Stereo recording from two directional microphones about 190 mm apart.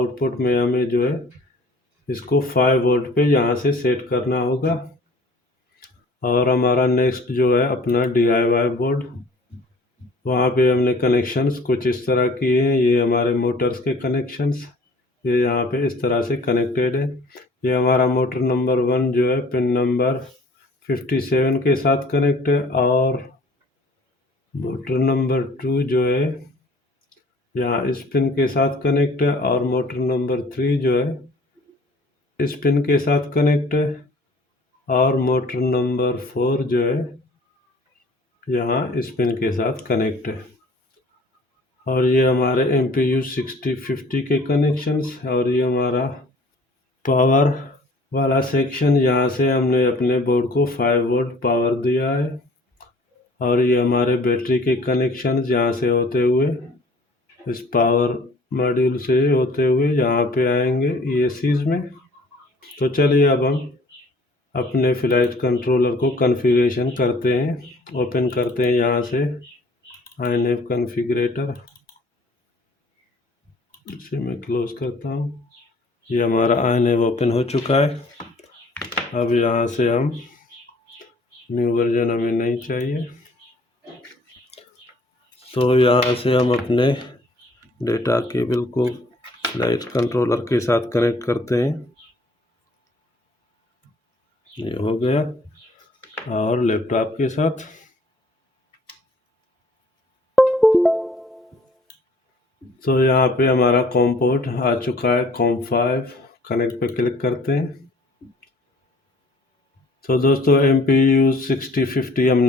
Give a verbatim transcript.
Output में हमें जो है इसको फाइव वोल्ट पे यहाँ से सेट करना होगा। और हमारा नेक्स्ट जो है अपना डी आई वाई बोर्ड, वहाँ पे हमने कनेक्शंस कुछ इस तरह किए हैं। ये हमारे मोटर्स के कनेक्शंस, ये यहाँ पे इस तरह से कनेक्टेड है। ये हमारा मोटर नंबर वन जो है पिन नंबर फिफ्टी सेवन के साथ कनेक्ट है, और मोटर नंबर टू जो है यहाँ इस पिन के साथ कनेक्ट है, और मोटर नंबर थ्री जो है इस पिन के साथ कनेक्ट है, और मोटर नंबर फोर जो है यहाँ इस पिन के साथ कनेक्ट है। और ये हमारे M P U sixty fifty के कनेक्शंस, और ये हमारा पावर वाला सेक्शन, यहाँ से हमने अपने बोर्ड को फाइव वोल्ट पावर दिया है। और ये हमारे बैटरी के कनेक्शंस, यहाँ से होते हुए इस पावर मॉड्यूल से होते हुए यहाँ पे आएंगे ई ए सीज़ में। तो चलिए अब हम अपने फ्लाइट कंट्रोलर को कॉन्फ़िगरेशन करते हैं। ओपन करते हैं यहाँ से आई नेव कॉन्फ़िगरेटर, इसे मैं क्लोज़ करता हूँ। ये हमारा आई नेव ओपन हो चुका है। अब यहाँ से हम न्यू वर्जन हमें नहीं चाहिए, तो यहाँ से हम अपने डेटा केबल को फ्लाइट कंट्रोलर के साथ कनेक्ट करते हैं। ये हो गया, और लैपटॉप के साथ तो यहाँ पे हमारा कॉम पोर्ट आ चुका है, कॉम फाइव कनेक्ट पे क्लिक करते हैं। तो दोस्तों M P U sixty fifty हमने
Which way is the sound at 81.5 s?
45° left (ahead or behind).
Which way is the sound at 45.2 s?
50° left (ahead or behind).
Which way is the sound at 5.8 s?
50° left (ahead or behind).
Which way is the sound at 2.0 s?
50° left (ahead or behind).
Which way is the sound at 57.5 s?
50° left (ahead or behind).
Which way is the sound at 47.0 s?
45° left (ahead or behind).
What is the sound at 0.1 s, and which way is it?
Speech, 50° left (ahead or behind).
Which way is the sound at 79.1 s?
40° left (ahead or behind).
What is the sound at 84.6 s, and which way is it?
Whispering, 30° left (ahead or behind).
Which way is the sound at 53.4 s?
50° left (ahead or behind).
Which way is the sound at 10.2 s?
55° left (ahead or behind).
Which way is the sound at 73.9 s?
50° left (ahead or behind).